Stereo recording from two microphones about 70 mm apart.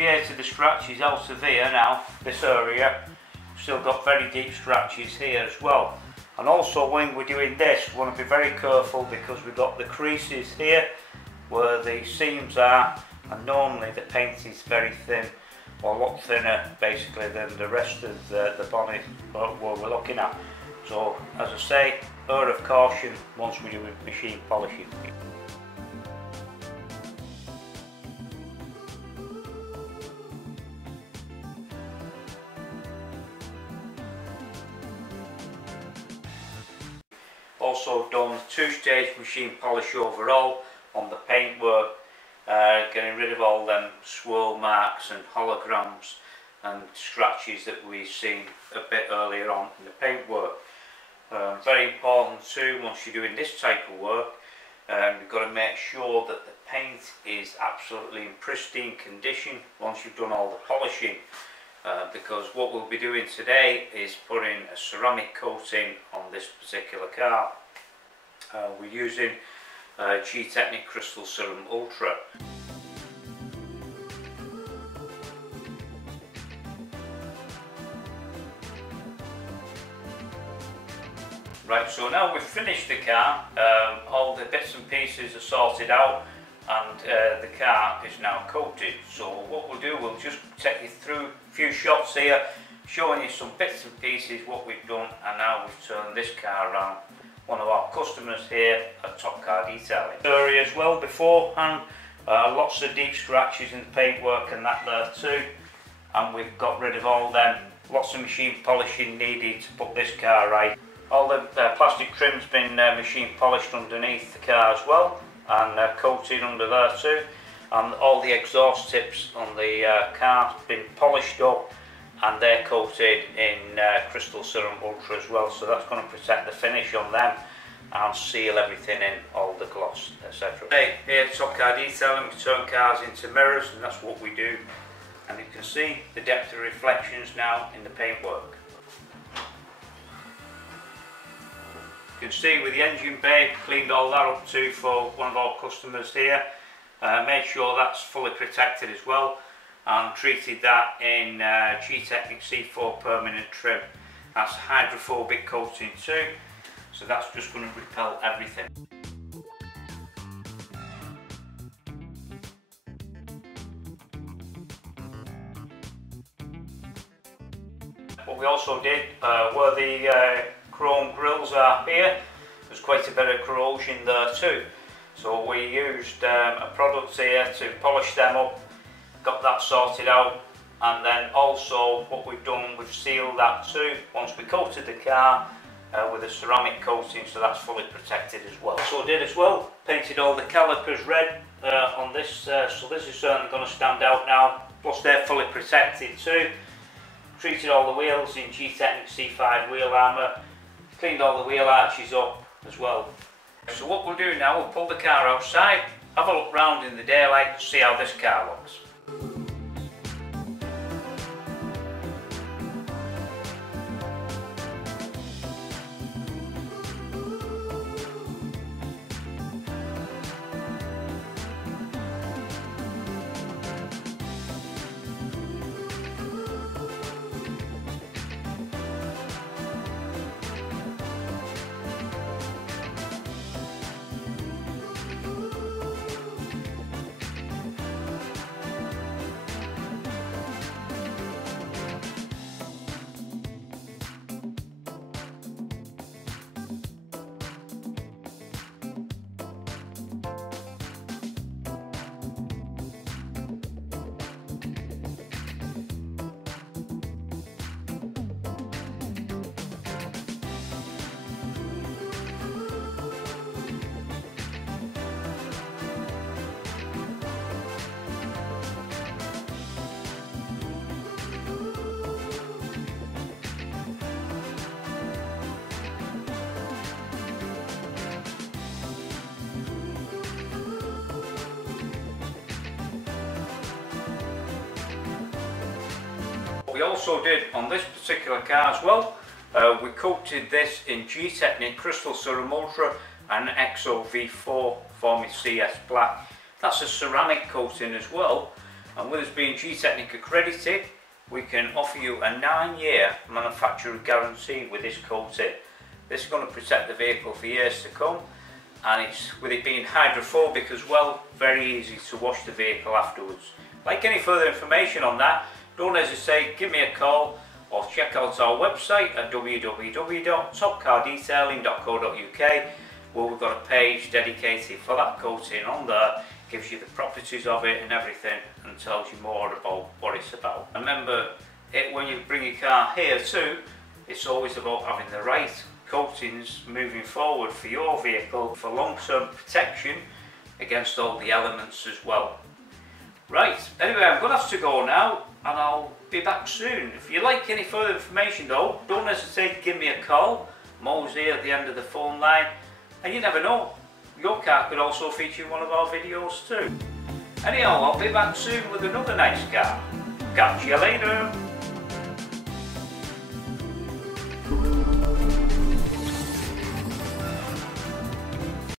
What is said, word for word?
Here to the scratch is El Sevilla now, this area. Still got very deep scratches here as well. And also when we're doing this, we want to be very careful because we've got the creases here where the seams are, and normally the paint is very thin, or a lot thinner basically than the rest of the, the bonnet what we're looking at. So as I say, air of caution once we do machine polishing. Also done two-stage machine polish overall on the paintwork, uh, getting rid of all them swirl marks and holograms and scratches that we've seen a bit earlier on in the paintwork. Uh, very important too, once you're doing this type of work, um, you've got to make sure that the paint is absolutely in pristine condition once you've done all the polishing. Uh, because what we'll be doing today is putting a ceramic coating on this particular car. Uh, we're using uh, Gtechniq Crystal Serum Ultra. Right, so now we've finished the car, um, all the bits and pieces are sorted out, and uh, the car is now coated. So what we'll do, we'll just take you through a few shots here, showing you some bits and pieces what we've done, and now we've turned this car around. One of our customers here at Top Car Detailing. Area as well beforehand, uh, lots of deep scratches in the paintwork and that there too, and we've got rid of all them. Lots of machine polishing needed to put this car right. All the uh, plastic trim's been uh, machine polished underneath the car as well, and uh, coated under there too, and all the exhaust tips on the uh, car have been polished up and they're coated in uh, Crystal Serum Ultra as well, so that's going to protect the finish on them and seal everything in, all the gloss, et cetera. Today here at Top Car Detailing, we turn cars into mirrors, and that's what we do, and you can see the depth of reflections now in the paintwork. You can see with the engine bay, cleaned all that up too for one of our customers here. Uh, made sure that's fully protected as well, and treated that in uh, Gtechniq C four permanent trim. That's hydrophobic coating too, so that's just going to repel everything. What we also did, uh, where the uh, chrome grills are here, there's quite a bit of corrosion there too. So we used um, a product here to polish them up, got that sorted out, and then also what we've done, we've sealed that too once we coated the car uh, with a ceramic coating, so that's fully protected as well. So I did as well, painted all the calipers red uh, on this, uh, so this is certainly going to stand out now, plus they're fully protected too. treated all the wheels in G-Technics C five wheel armour, cleaned all the wheel arches up as well. So what we'll do now, we'll pull the car outside, have a look round in the daylight, see how this car looks. We also did on this particular car as well, uh, we coated this in G-Technic Crystal Serum Ultra and X O V four Formy C S Black. That's a ceramic coating as well, and with us being G-Technic accredited, we can offer you a nine year manufacturer guarantee with this coating. This is going to protect the vehicle for years to come, and it's, with it being hydrophobic as well, very easy to wash the vehicle afterwards. Like any further information on that, don't hesitate, give me a call or check out our website at w w w dot top car detailing dot co dot u k, where we've got a page dedicated for that coating. On there gives you the properties of it and everything, and tells you more about what it's about. And remember, it, when you bring your car here too, it's always about having the right coatings moving forward for your vehicle for long-term protection against all the elements as well. Right, anyway, I'm going to have to go now, and I'll be back soon. If you like any further information though, don't hesitate to give me a call. I'm always here at the end of the phone line, and you never know, your car could also feature in one of our videos too. Anyhow, I'll be back soon with another nice car. Catch you later.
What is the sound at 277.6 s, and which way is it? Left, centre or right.
Music, centre.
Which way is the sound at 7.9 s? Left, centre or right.
Centre.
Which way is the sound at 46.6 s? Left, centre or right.
Centre.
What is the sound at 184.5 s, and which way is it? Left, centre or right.
Speech, centre.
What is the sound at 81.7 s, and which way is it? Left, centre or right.
Speech, centre.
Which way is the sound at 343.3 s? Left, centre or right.
Centre.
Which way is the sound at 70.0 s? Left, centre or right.
Centre.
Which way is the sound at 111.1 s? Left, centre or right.
Centre.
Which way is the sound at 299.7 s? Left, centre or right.
Centre.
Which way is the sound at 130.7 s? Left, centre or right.
Centre.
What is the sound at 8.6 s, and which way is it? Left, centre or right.
Speech, right.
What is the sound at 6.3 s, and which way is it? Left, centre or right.
Speech, right.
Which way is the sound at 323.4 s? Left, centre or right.
Centre.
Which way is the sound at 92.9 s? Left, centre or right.
Centre.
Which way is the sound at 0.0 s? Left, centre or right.
Centre.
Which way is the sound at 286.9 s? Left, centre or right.
Centre.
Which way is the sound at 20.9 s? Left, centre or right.
Centre.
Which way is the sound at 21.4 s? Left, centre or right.
Centre.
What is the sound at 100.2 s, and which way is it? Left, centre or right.
A man's voice, right.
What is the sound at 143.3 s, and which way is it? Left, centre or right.
Speech, right.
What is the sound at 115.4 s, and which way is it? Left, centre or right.
Speech, centre.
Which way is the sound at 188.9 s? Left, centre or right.
Centre.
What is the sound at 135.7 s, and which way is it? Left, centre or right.
Speech, centre.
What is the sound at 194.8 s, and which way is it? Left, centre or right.
Speech, centre.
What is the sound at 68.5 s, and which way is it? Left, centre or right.
Speech, centre.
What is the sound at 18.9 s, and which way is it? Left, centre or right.
Speech, right.